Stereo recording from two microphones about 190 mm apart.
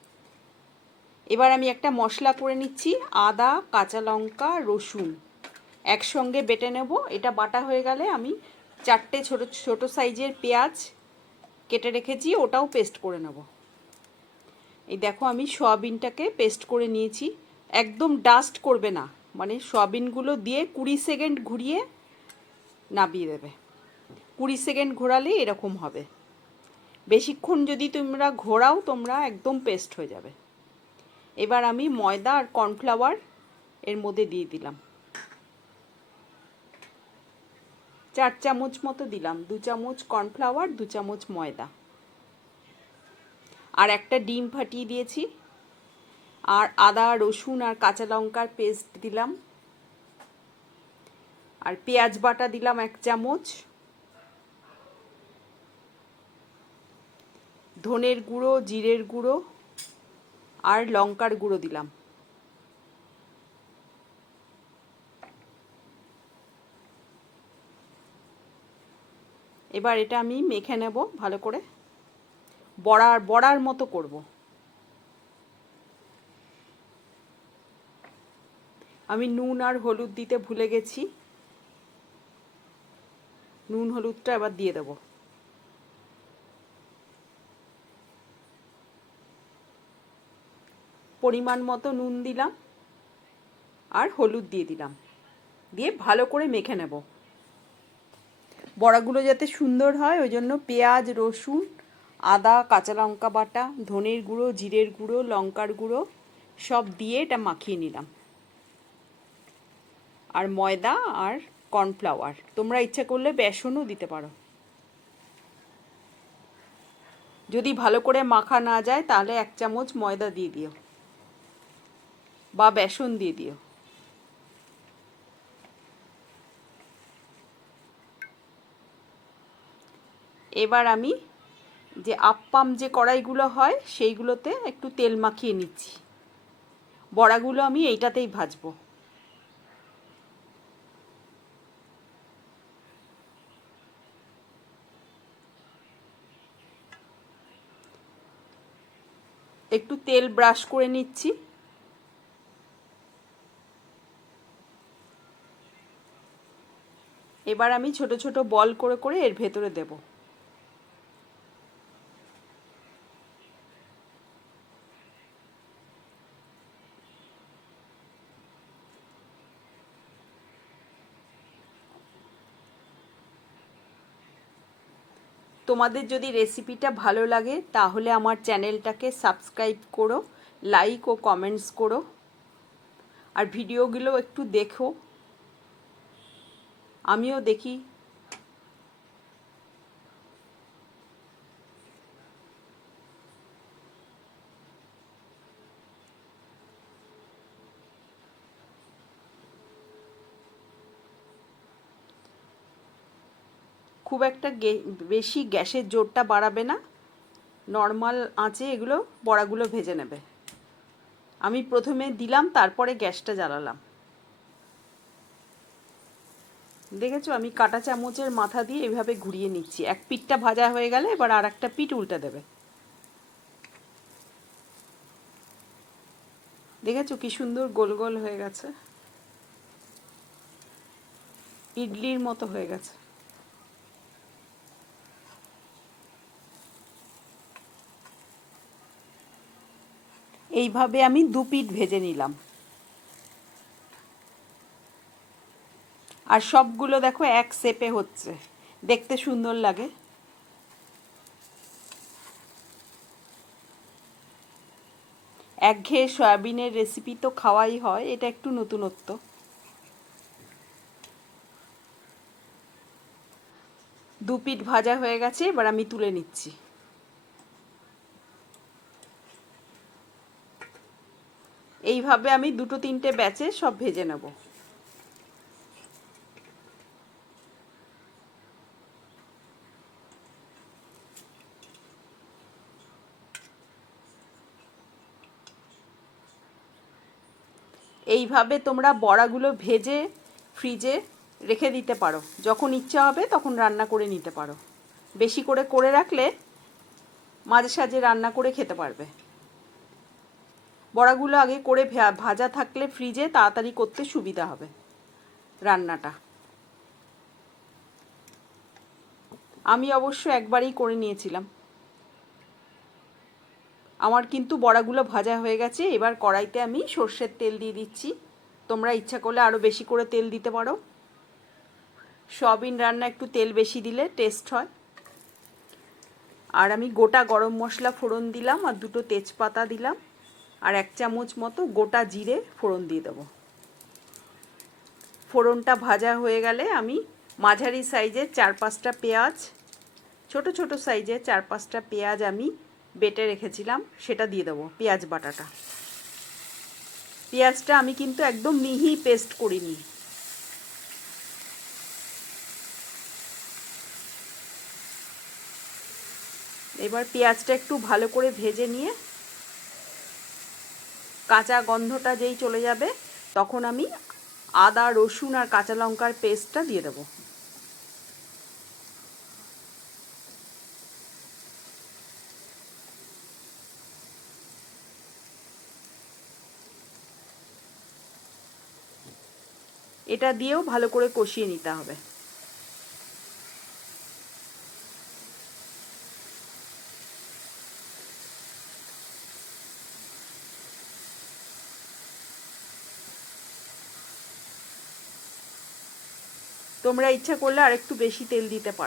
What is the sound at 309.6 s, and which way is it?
A woman's voice, centre (ahead or behind).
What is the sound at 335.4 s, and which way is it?
Speech, 5° right (ahead or behind).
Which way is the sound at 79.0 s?
5° left (ahead or behind).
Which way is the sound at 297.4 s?
Centre (ahead or behind).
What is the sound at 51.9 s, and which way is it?
A woman's voice, 5° left (ahead or behind).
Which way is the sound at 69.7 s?
5° left (ahead or behind).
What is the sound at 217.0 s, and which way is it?
Speech, centre (ahead or behind).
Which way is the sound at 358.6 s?
30° left (ahead or behind).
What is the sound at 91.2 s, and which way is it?
Speech, 5° left (ahead or behind).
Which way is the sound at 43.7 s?
5° left (ahead or behind).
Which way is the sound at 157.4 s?
5° left (ahead or behind).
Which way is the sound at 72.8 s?
5° left (ahead or behind).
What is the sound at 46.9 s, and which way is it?
A woman's voice, 5° left (ahead or behind).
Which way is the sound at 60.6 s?
5° left (ahead or behind).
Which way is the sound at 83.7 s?
5° left (ahead or behind).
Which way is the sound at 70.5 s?
5° left (ahead or behind).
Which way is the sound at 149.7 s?
Centre (ahead or behind).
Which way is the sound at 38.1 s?
5° left (ahead or behind).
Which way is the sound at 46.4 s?
5° left (ahead or behind).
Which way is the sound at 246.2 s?
Centre (ahead or behind).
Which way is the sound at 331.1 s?
20° left (ahead or behind).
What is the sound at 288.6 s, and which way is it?
Speech, 5° right (ahead or behind).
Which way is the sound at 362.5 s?
5° right (ahead or behind).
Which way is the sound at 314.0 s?
Centre (ahead or behind).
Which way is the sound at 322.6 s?
Centre (ahead or behind).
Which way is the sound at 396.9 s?
Centre (ahead or behind).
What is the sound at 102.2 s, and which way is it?
A woman's voice, 15° right (ahead or behind).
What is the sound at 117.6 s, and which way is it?
A woman's voice, centre (ahead or behind).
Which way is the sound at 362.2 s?
25° left (ahead or behind).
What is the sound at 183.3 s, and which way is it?
A woman's voice, centre (ahead or behind).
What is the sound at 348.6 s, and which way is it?
Speech, 5° right (ahead or behind).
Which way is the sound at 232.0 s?
Centre (ahead or behind).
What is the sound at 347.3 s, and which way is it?
Speech, centre (ahead or behind).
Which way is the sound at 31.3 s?
5° left (ahead or behind).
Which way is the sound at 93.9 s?
5° left (ahead or behind).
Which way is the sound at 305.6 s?
Centre (ahead or behind).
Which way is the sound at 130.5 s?
Centre (ahead or behind).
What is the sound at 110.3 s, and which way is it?
Speech, centre (ahead or behind).